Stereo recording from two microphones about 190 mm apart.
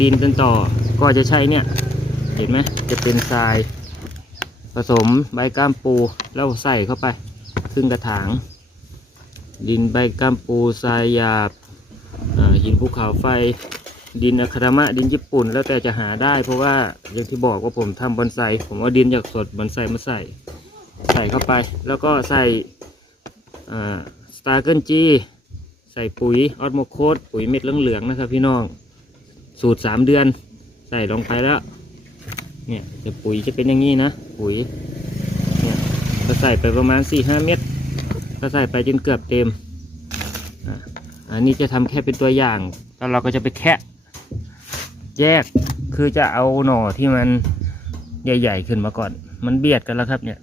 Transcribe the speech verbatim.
ดินกันต่อก็จะใช้เนี่ยเห็นไหมจะเป็นทรายผสมใบก้ามปูแล้วใส่เข้าไปครึ่งกระถางดินใบก้ามปูทรายหยาบหินภูเขาไฟดินอะคามะดินญี่ปุ่นแล้วแต่จะหาได้เพราะว่าอย่างที่บอกว่าผมทำบอนไซผมเอาดินจากสดบอนไซมาใส่ใส่เข้าไปแล้วก็ใส่สตาร์เกิลจีใส่ปุ๋ยออสโมโคสปุ๋ยเม็ดเหลืองๆนะครับพี่น้องสูตรสามเดือนใส่ลงไปแล้วเนี่ยจะปุ๋ยจะเป็นอย่างนี้นะปุ๋ยเนี่ยก็ใส่ไปประมาณสี่ห้าเม็ดก็ใส่ไปจนเกือบเต็มอ่ะอันนี้จะทำแค่เป็นตัวอย่างแล้วเราก็จะไปแคะแยกคือจะเอาหน่อที่มันใหญ่ๆขึ้นมาก่อนมันเบียดกันแล้วครับเนี่ย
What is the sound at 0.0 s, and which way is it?
Speech, 25° left (ahead or behind).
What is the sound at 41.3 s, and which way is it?
Speech, 25° left (ahead or behind).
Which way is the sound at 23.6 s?
25° left (ahead or behind).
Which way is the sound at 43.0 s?
Centre (ahead or behind).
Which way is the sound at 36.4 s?
30° left (ahead or behind).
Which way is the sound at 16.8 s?
20° left (ahead or behind).